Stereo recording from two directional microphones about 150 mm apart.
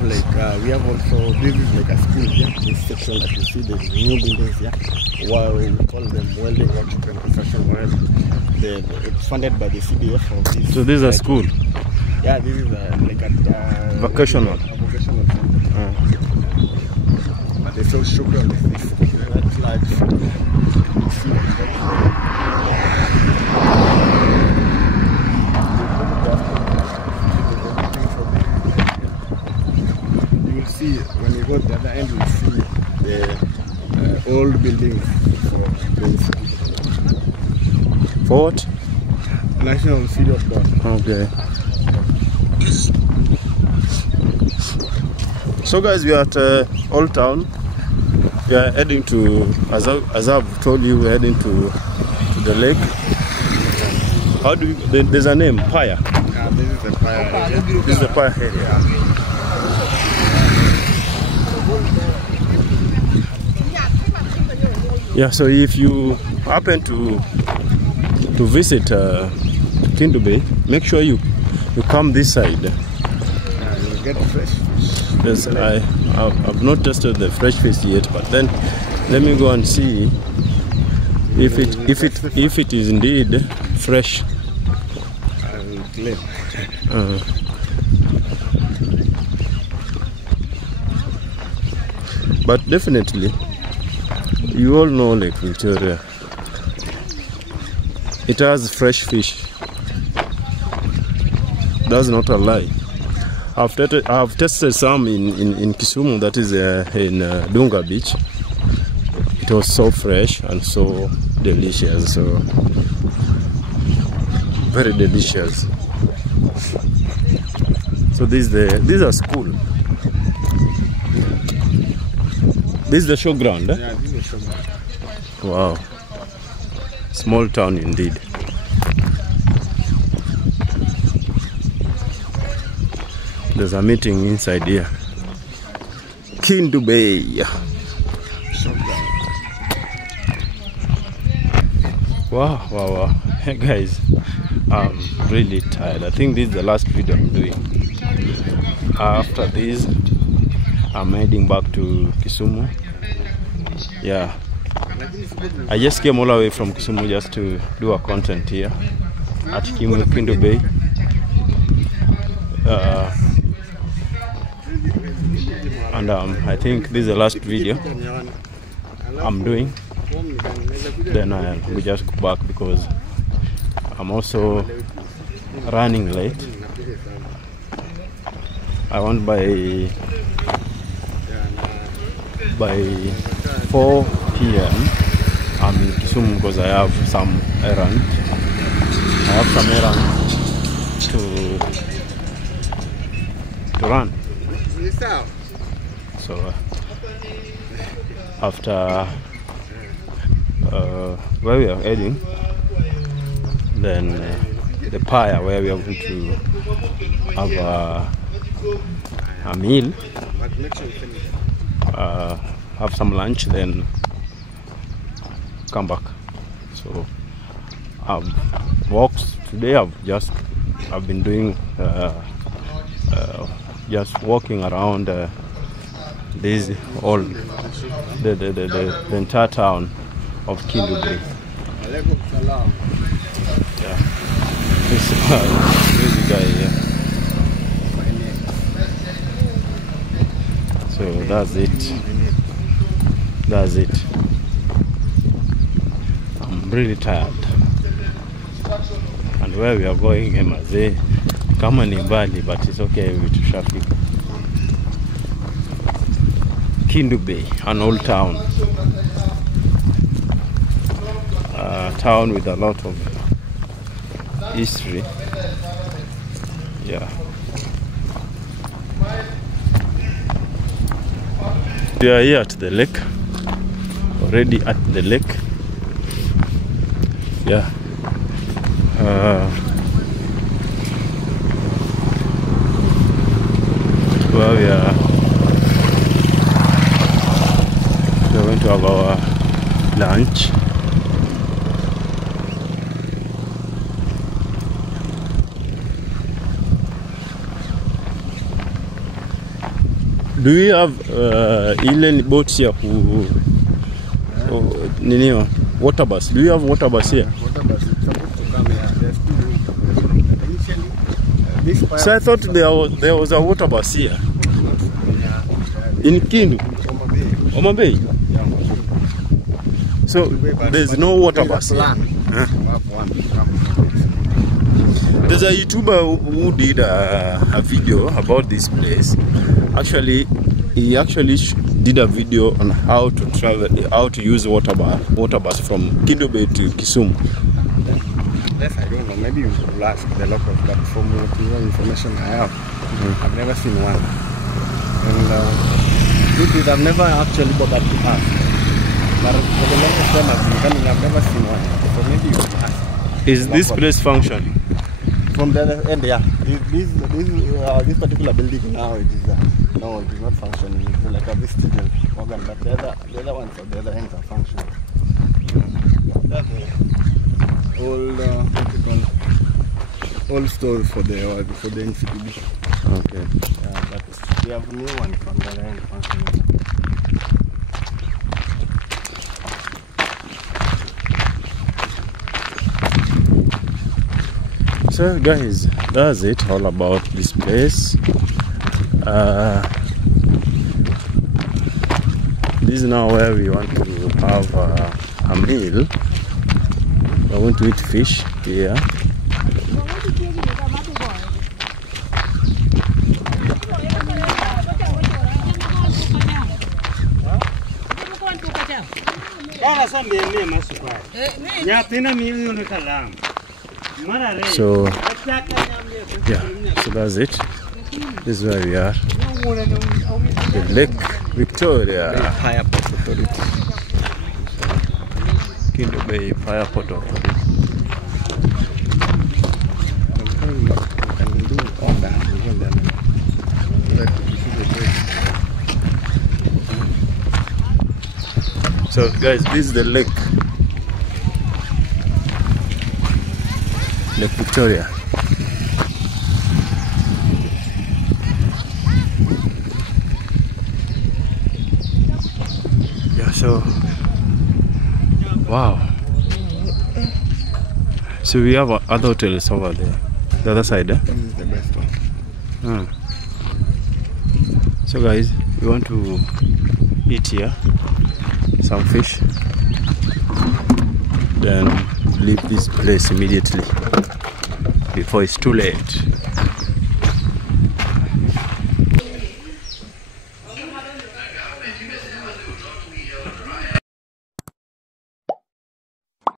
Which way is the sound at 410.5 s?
65° right (ahead or behind).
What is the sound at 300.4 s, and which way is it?
Speech, 30° right (ahead or behind).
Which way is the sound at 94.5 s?
25° right (ahead or behind).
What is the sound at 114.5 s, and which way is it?
Speech, 35° right (ahead or behind).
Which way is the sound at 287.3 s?
40° left (ahead or behind).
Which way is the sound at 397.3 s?
35° right (ahead or behind).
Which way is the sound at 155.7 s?
5° left (ahead or behind).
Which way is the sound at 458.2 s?
5° right (ahead or behind).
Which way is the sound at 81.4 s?
30° right (ahead or behind).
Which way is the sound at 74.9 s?
30° right (ahead or behind).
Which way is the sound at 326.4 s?
30° right (ahead or behind).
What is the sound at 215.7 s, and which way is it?
Speech, 5° left (ahead or behind).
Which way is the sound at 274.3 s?
5° right (ahead or behind).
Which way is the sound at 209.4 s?
15° left (ahead or behind).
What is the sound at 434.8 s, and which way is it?
Boat, 80° left.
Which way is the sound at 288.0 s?
10° left (ahead or behind).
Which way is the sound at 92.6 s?
30° right (ahead or behind).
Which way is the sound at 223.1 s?
10° left (ahead or behind).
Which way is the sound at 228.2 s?
10° left (ahead or behind).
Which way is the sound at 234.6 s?
50° right (ahead or behind).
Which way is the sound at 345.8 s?
55° left (ahead or behind).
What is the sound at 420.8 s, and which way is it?
Speech, 25° right (ahead or behind).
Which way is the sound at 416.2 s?
5° right (ahead or behind).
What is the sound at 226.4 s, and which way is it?
Speech, 5° left (ahead or behind).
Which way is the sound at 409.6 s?
40° right (ahead or behind).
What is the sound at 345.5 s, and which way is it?
Speech, 35° left (ahead or behind).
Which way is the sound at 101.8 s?
30° right (ahead or behind).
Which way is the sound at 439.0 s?
5° right (ahead or behind).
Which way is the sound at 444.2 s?
25° right (ahead or behind).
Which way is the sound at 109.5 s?
30° right (ahead or behind).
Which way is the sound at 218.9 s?
15° left (ahead or behind).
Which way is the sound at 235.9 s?
90° left.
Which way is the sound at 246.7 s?
5° left (ahead or behind).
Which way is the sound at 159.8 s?
5° left (ahead or behind).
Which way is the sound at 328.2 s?
15° right (ahead or behind).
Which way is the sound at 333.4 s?
50° right (ahead or behind).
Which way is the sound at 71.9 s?
20° right (ahead or behind).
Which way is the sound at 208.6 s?
55° left (ahead or behind).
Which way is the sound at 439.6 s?
25° right (ahead or behind).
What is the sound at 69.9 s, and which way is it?
Speech, 35° right (ahead or behind).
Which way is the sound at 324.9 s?
35° right (ahead or behind).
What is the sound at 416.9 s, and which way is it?
Speech, 15° right (ahead or behind).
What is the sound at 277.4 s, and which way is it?
Speech, 35° left (ahead or behind).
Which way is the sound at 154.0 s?
5° left (ahead or behind).